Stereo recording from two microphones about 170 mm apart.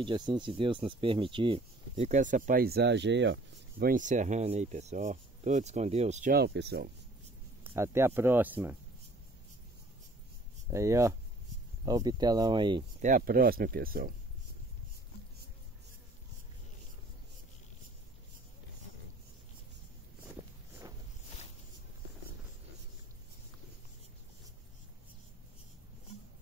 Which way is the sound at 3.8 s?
50° right (ahead or behind).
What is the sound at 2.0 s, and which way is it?
Speech, 45° right (ahead or behind).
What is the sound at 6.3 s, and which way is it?
Speech, 75° right (ahead or behind).